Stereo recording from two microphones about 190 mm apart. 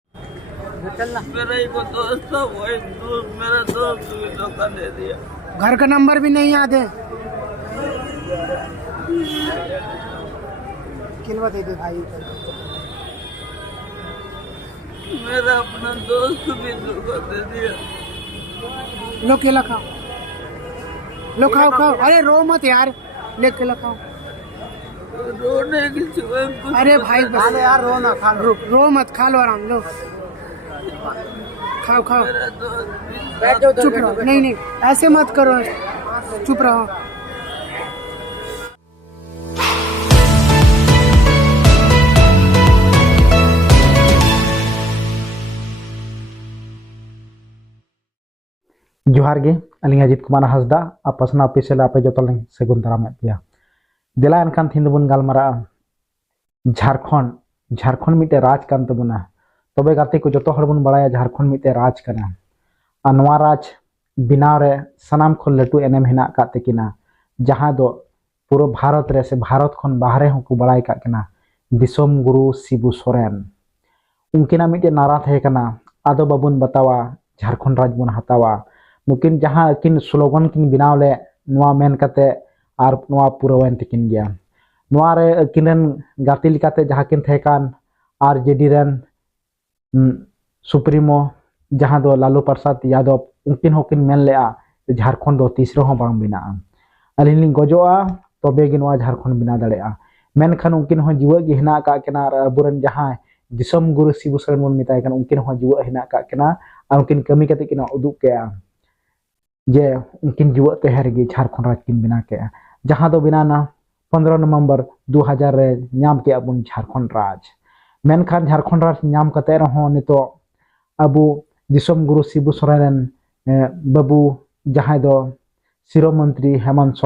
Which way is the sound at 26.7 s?
50° right (ahead or behind).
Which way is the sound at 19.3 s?
30° right (ahead or behind).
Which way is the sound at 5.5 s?
60° right (ahead or behind).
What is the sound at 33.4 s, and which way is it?
Speech, 20° right (ahead or behind).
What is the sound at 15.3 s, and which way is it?
Speech, 5° right (ahead or behind).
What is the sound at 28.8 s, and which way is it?
A man's voice, 50° right (ahead or behind).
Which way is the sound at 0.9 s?
Centre (ahead or behind).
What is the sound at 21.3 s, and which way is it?
A man's voice, 40° right (ahead or behind).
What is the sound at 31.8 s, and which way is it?
A man's voice, 50° right (ahead or behind).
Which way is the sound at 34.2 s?
45° right (ahead or behind).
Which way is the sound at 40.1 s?
Centre (ahead or behind).